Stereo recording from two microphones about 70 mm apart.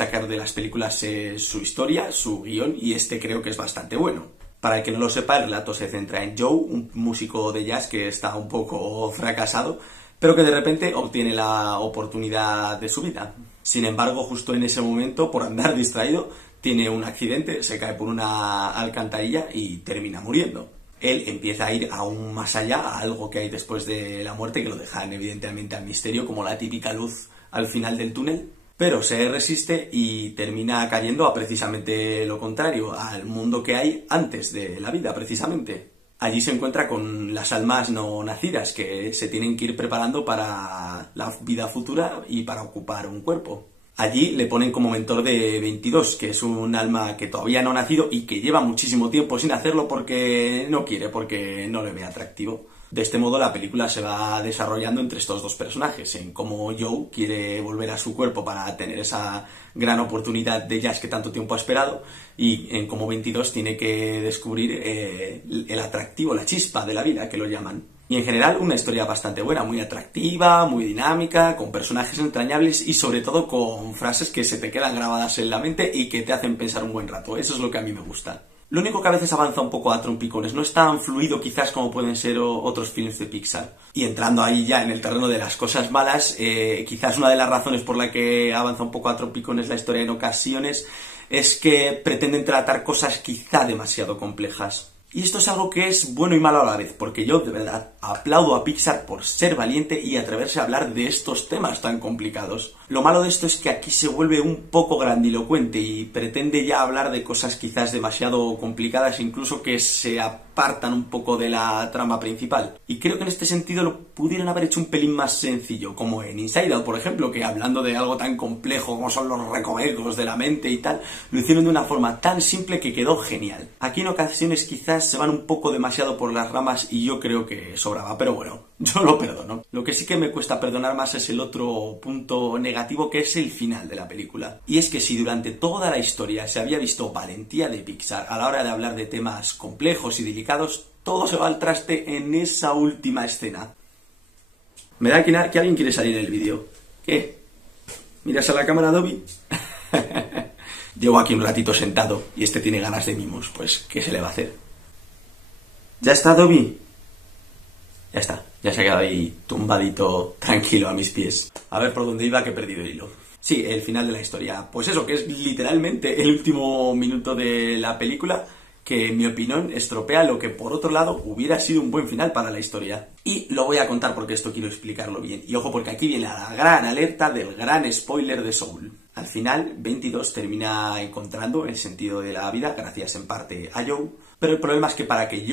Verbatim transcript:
sacar de las películas eh, su historia, su guión, y este creo que es bastante bueno. Para el que no lo sepa, el relato se centra en Joe, un músico de jazz que está un poco fracasado, pero que de repente obtiene la oportunidad de su vida. Sin embargo, justo en ese momento, por andar distraído, tiene un accidente, se cae por una alcantarilla y termina muriendo. Él empieza a ir aún más allá, a algo que hay después de la muerte, que lo dejan evidentemente al misterio, como la típica luz al final del túnel, pero se resiste y termina cayendo a precisamente lo contrario, al mundo que hay antes de la vida, precisamente. Allí se encuentra con las almas no nacidas, que se tienen que ir preparando para la vida futura y para ocupar un cuerpo. Allí le ponen como mentor de veintidós, que es un alma que todavía no ha nacido y que lleva muchísimo tiempo sin hacerlo porque no quiere, porque no le ve atractivo. De este modo la película se va desarrollando entre estos dos personajes, en cómo Joe quiere volver a su cuerpo para tener esa gran oportunidad de jazz que tanto tiempo ha esperado, y en cómo veintidós tiene que descubrir eh, el atractivo, la chispa de la vida, que lo llaman. Y en general una historia bastante buena, muy atractiva, muy dinámica, con personajes entrañables y sobre todo con frases que se te quedan grabadas en la mente y que te hacen pensar un buen rato. Eso es lo que a mí me gusta. Lo único que a veces avanza un poco a trompicones, no es tan fluido quizás como pueden ser otros films de Pixar. Y entrando ahí ya en el terreno de las cosas malas, eh, quizás una de las razones por la que avanza un poco a trompicones la historia en ocasiones es que pretenden tratar cosas quizá demasiado complejas. Y esto es algo que es bueno y malo a la vez, porque yo de verdad aplaudo a Pixar por ser valiente y atreverse a hablar de estos temas tan complicados. Lo malo de esto es que aquí se vuelve un poco grandilocuente y pretende ya hablar de cosas quizás demasiado complicadas, incluso que se apartan un poco de la trama principal. Y creo que en este sentido lo pudieron haber hecho un pelín más sencillo, como en Inside Out, por ejemplo, que hablando de algo tan complejo como son los recovecos de la mente y tal, lo hicieron de una forma tan simple que quedó genial. Aquí en ocasiones quizás se van un poco demasiado por las ramas y yo creo que sobraba, pero bueno, yo lo perdono. Lo que sí que me cuesta perdonar más es el otro punto negativo, que es el final de la película. Y es que si durante toda la historia se había visto valentía de Pixar a la hora de hablar de temas complejos y delicados, todo se va al traste en esa última escena. Me da que, que alguien quiere salir en el vídeo. ¿Qué? ¿Miras a la cámara, Dobby? Llevo aquí un ratito sentado y este tiene ganas de mimos, pues ¿qué se le va a hacer? ¿Ya está, Dobby? Ya está, ya se ha quedado ahí tumbadito, tranquilo a mis pies. A ver por dónde iba, que he perdido el hilo. Sí, el final de la historia. Pues eso, que es literalmente el último minuto de la película, que en mi opinión estropea lo que por otro lado hubiera sido un buen final para la historia. Y lo voy a contar porque esto quiero explicarlo bien. Y ojo, porque aquí viene la gran alerta del gran spoiler de Soul. Al final, veintidós termina encontrando el sentido de la vida gracias en parte a Joe, pero el problema es que para que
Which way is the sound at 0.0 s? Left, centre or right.
Right.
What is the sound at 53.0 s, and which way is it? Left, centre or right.
Speech, right.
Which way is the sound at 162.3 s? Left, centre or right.
Right.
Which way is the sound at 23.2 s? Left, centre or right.
Right.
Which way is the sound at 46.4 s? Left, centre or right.
Right.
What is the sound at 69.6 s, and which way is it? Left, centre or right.
A man's voice, right.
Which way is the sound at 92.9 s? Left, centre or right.
Right.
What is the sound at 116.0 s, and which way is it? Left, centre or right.
A man's voice, right.